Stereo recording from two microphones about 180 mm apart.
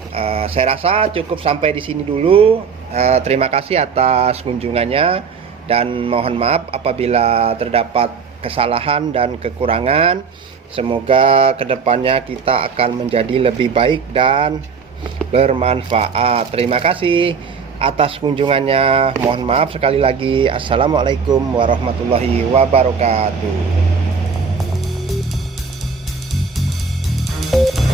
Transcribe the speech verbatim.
Uh, saya rasa cukup sampai di sini dulu. Uh, terima kasih atas kunjungannya dan mohon maaf apabila terdapat kesalahan dan kekurangan. Semoga kedepannya kita akan menjadi lebih baik dan bermanfaat. Terima kasih atas kunjungannya. Mohon maaf sekali lagi. Assalamualaikum warahmatullahi wabarakatuh.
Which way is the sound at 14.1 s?
30° right (ahead or behind).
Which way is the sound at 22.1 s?
35° right (ahead or behind).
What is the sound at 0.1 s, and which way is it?
A man's voice, 30° right (ahead or behind).